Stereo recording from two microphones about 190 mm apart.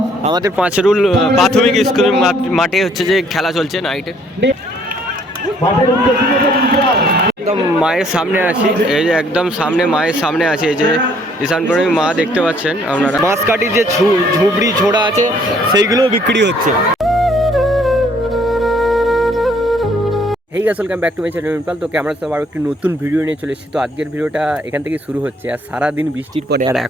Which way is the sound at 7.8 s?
5° right (ahead or behind).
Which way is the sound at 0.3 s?
20° right (ahead or behind).